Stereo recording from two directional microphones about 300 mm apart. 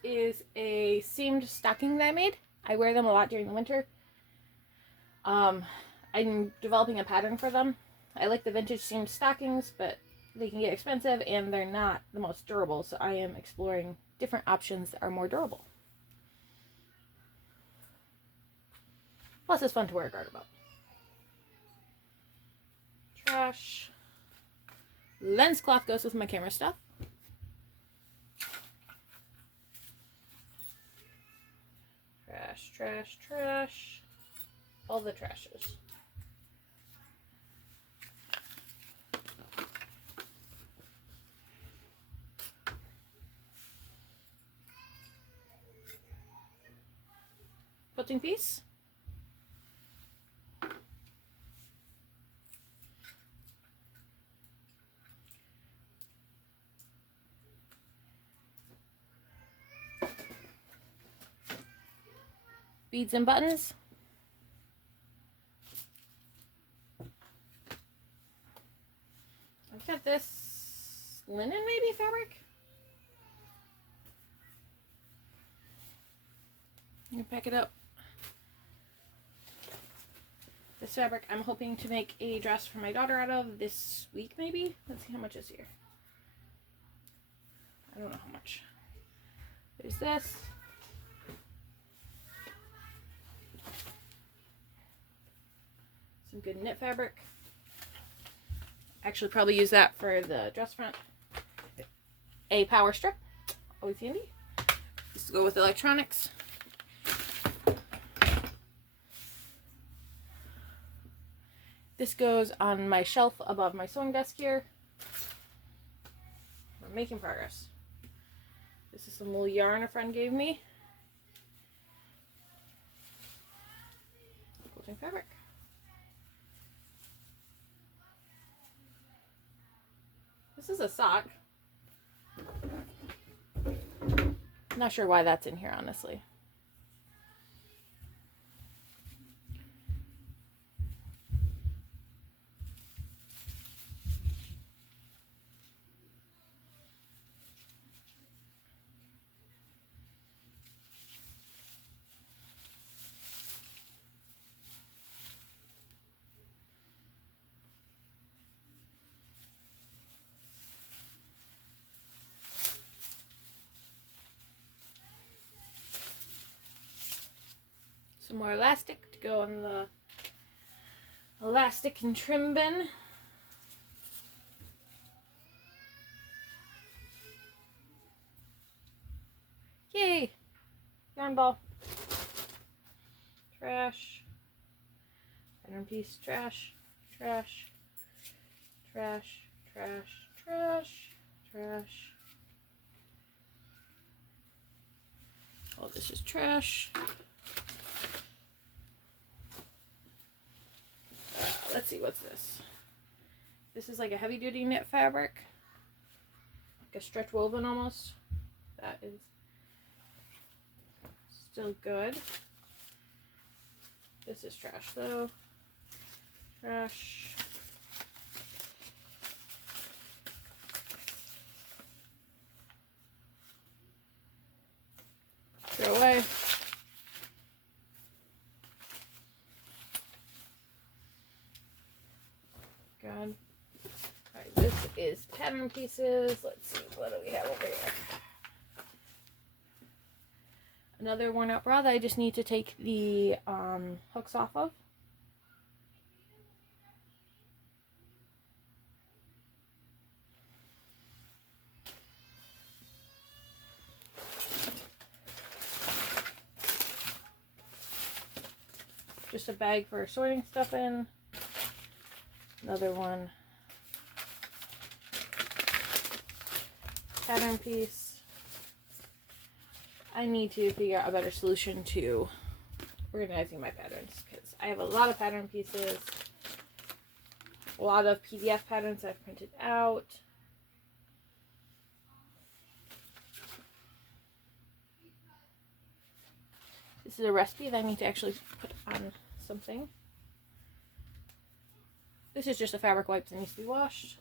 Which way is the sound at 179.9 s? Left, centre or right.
Centre.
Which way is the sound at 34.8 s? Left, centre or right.
Centre.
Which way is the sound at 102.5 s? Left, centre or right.
Centre.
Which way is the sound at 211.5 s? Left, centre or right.
Centre.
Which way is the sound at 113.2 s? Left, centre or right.
Centre.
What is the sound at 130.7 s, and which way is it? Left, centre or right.
Speech, right.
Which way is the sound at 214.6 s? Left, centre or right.
Centre.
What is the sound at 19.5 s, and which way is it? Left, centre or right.
A woman's voice, centre.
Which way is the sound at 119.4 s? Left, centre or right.
Right.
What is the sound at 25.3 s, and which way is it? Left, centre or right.
A woman's voice, right.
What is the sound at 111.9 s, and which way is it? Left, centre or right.
Speech, centre.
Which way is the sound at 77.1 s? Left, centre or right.
Right.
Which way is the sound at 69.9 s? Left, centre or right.
Right.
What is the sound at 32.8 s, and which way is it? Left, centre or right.
Speech, centre.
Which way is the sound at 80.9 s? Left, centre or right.
Right.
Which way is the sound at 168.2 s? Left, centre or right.
Right.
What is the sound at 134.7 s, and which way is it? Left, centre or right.
A woman's voice, centre.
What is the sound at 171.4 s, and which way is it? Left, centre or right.
Speech, centre.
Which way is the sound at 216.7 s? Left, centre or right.
Right.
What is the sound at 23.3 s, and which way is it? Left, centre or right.
Speech, centre.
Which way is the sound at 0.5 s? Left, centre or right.
Right.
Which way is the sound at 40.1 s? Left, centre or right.
Centre.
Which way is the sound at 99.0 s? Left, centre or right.
Right.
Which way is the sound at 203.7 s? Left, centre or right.
Right.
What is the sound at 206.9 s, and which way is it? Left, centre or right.
Speech, centre.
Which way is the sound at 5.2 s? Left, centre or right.
Centre.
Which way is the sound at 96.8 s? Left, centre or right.
Right.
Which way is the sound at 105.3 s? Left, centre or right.
Right.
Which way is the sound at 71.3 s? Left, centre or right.
Right.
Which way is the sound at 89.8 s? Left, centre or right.
Centre.